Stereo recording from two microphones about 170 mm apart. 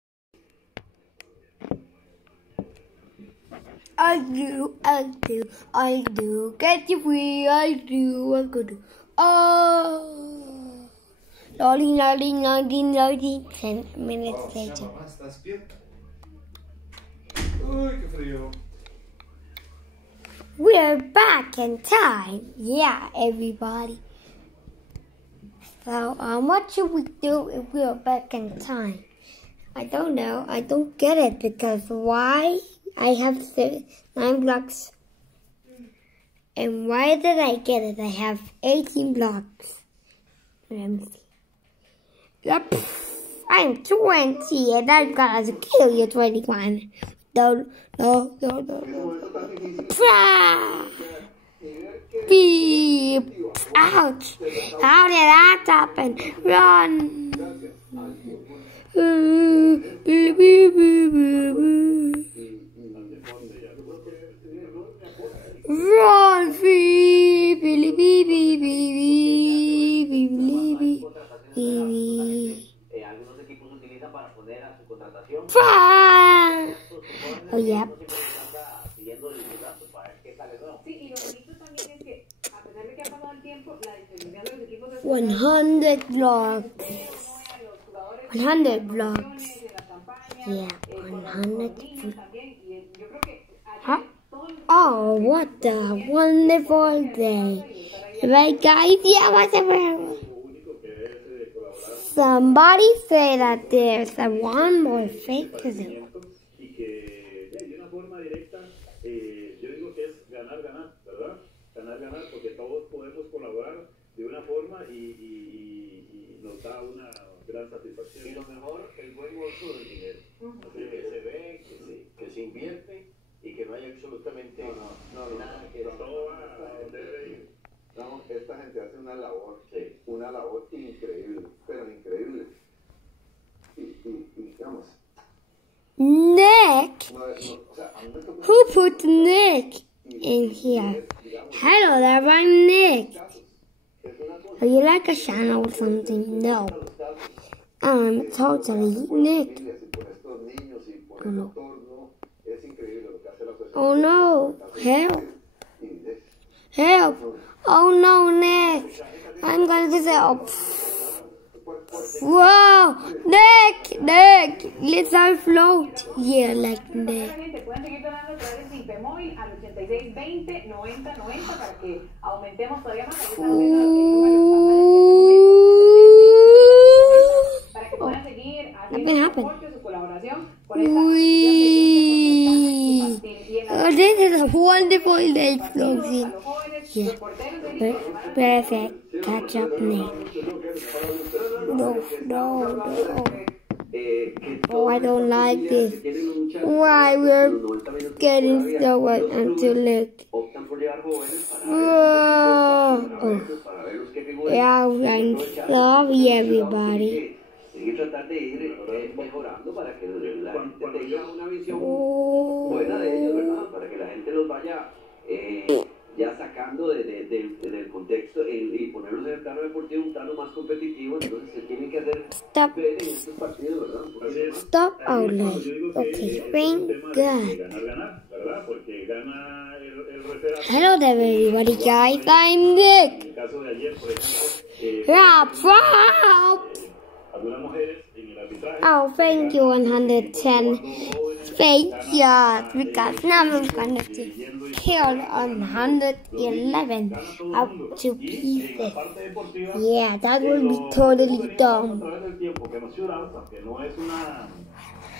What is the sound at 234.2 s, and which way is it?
A child's voice, 30° right (ahead or behind).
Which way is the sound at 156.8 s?
35° right (ahead or behind).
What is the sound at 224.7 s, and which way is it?
A man's voice, 25° right (ahead or behind).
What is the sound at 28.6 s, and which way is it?
A woman's voice, 20° right (ahead or behind).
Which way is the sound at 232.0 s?
25° right (ahead or behind).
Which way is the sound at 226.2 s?
10° right (ahead or behind).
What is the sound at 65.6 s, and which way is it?
Speech, 10° right (ahead or behind).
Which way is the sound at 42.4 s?
25° right (ahead or behind).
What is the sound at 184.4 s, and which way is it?
Speech, 50° right (ahead or behind).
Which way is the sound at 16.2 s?
15° right (ahead or behind).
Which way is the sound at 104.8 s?
45° right (ahead or behind).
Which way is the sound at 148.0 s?
25° right (ahead or behind).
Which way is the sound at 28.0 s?
5° left (ahead or behind).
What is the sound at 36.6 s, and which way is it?
A woman's voice, 5° left (ahead or behind).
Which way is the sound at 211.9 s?
40° right (ahead or behind).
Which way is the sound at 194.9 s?
10° right (ahead or behind).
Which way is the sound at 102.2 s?
20° right (ahead or behind).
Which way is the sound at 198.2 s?
15° right (ahead or behind).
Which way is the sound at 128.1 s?
35° right (ahead or behind).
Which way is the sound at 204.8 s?
35° right (ahead or behind).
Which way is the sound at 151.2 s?
35° right (ahead or behind).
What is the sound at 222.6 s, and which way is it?
A man's voice, 25° right (ahead or behind).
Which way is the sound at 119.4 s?
20° right (ahead or behind).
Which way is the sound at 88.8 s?
10° right (ahead or behind).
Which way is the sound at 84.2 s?
35° right (ahead or behind).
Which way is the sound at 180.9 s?
30° right (ahead or behind).